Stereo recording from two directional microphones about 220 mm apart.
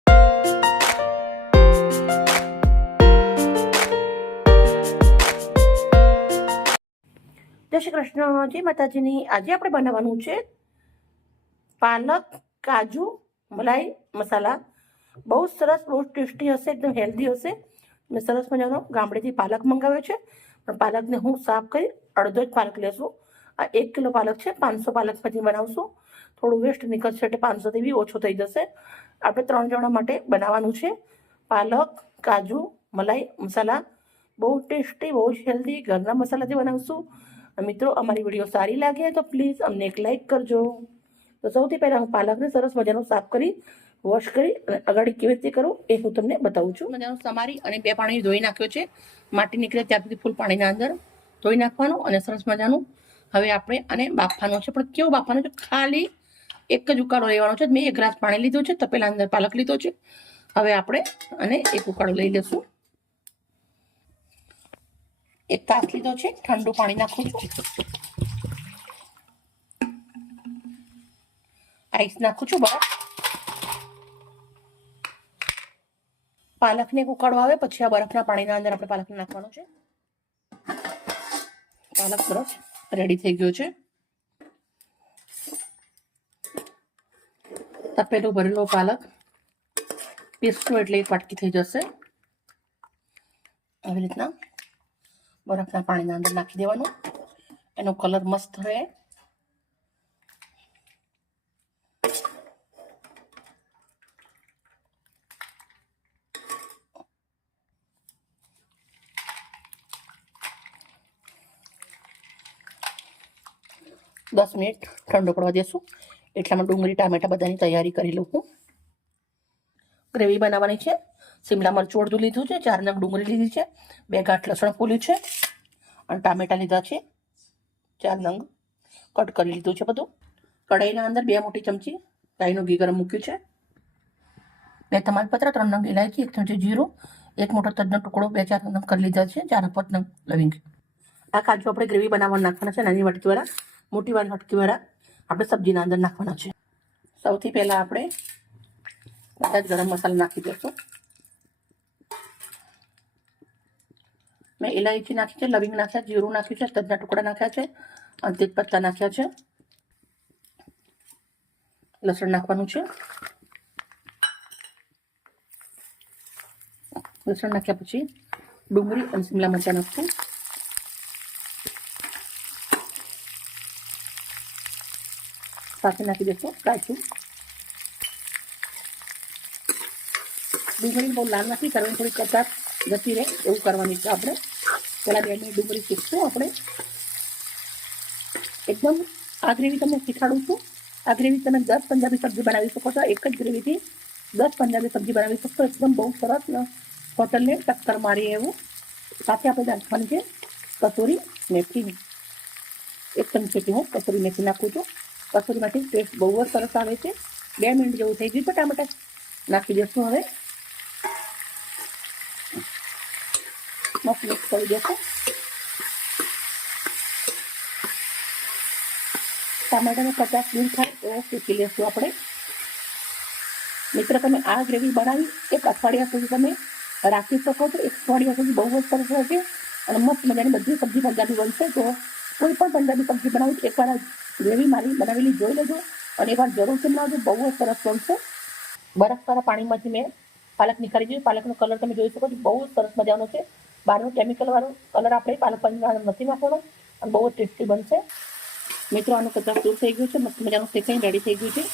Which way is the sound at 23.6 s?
5° left (ahead or behind).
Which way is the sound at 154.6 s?
15° right (ahead or behind).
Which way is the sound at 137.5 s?
20° right (ahead or behind).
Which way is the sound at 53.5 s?
Centre (ahead or behind).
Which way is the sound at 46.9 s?
5° right (ahead or behind).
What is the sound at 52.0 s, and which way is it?
A woman's voice, 35° left (ahead or behind).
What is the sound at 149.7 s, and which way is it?
Speech, 20° right (ahead or behind).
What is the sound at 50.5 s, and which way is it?
A woman's voice, 35° left (ahead or behind).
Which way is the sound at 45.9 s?
35° left (ahead or behind).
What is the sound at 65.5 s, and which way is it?
A woman's voice, 10° left (ahead or behind).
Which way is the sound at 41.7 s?
30° left (ahead or behind).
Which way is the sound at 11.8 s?
5° left (ahead or behind).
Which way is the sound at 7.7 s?
Centre (ahead or behind).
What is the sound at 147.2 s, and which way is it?
Speech, 20° right (ahead or behind).